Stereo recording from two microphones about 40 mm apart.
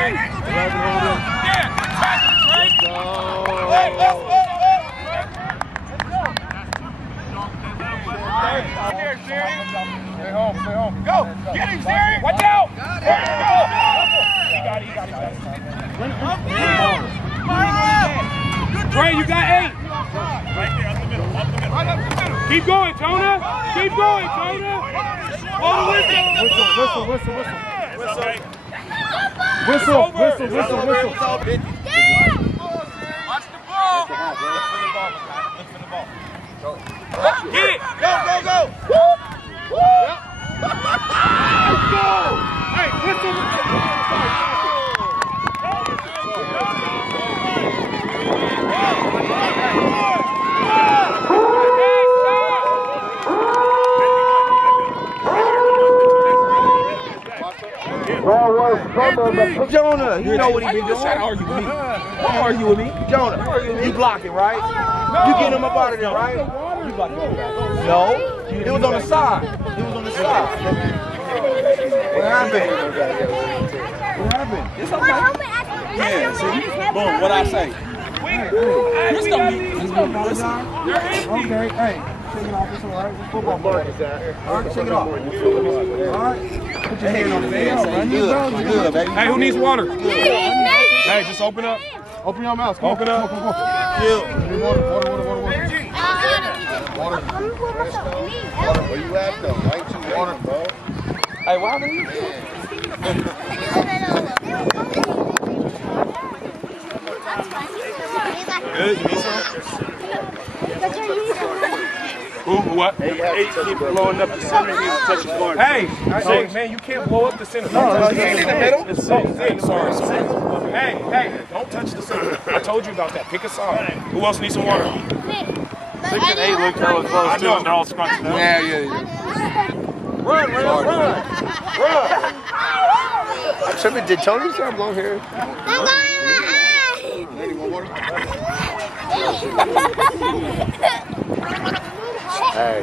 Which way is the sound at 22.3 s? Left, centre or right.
Left.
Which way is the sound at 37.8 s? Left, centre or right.
Right.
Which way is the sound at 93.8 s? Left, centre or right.
Centre.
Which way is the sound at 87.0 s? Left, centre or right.
Centre.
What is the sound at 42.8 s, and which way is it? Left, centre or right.
Speech, left.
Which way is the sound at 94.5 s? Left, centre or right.
Left.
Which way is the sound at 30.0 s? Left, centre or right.
Left.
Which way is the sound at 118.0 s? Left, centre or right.
Right.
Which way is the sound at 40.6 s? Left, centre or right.
Right.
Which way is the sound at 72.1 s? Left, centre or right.
Centre.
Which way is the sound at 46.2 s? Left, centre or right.
Left.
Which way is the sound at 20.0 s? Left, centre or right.
Right.